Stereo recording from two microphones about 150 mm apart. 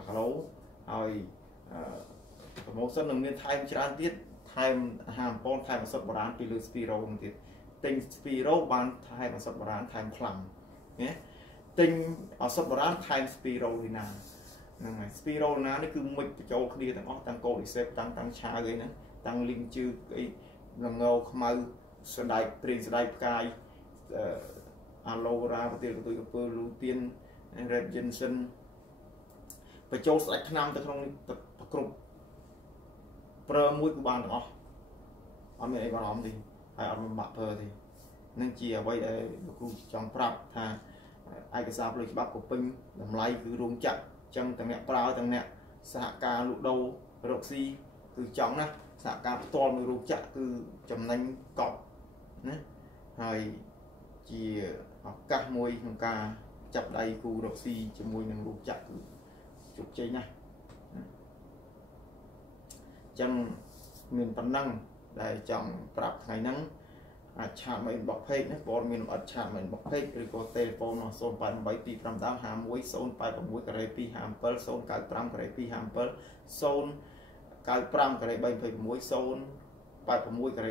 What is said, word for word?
hello ai một số nông nghiệp thay chán tiết thay hàm pon thay một số bờ rán từ spiro thì tinh spiro ban thay một số bờ rán thay phẳng nhé tinh ở số bờ rán thay spiro thì nào này spiro ná nó cứ mịch châu kia thằng tăng cô để xếp tăng tăng cha cái nữa tăng linh chư cái là ngầu mau sợi đại prin sợi đại cài aloe vera và tiêu tôi có lưu tiên red Johnson và châu sợi năm từ trong tập cục pro mũi của bạn đó ông này bảo ông thì ai ông bạc phơ thì nên chia quay để cụ trong prap tha ai cái sao được bác của pin làm lay cứ rung chặt chân thằng nè prao thằng nè xạ ca lụ đầu roxy cứ chóng nè xạ ca to mới rung chặt cứ chầm nanh cọp nè hay chia học các môi thằng ca chặt đầy cụ roxy chầm môi thằng rung chặt cứ chụp chơi nha chân miền Tây năng để chọn prap ngày nắng chạm mình bọc hết nhé, bọn mình ở chạm mình bọc hết rồi có telephone nó số bảy bảy tỷ trăm tám hàm muối số bảy bằng muối cái pi hàm pel số cái trăm cái pi hàm pel số cái trăm cái bảy phần muối số bảy phần muối cái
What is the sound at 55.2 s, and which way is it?
Speech, 30° left (ahead or behind).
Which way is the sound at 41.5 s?
35° left (ahead or behind).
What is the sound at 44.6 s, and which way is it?
Speech, 35° left (ahead or behind).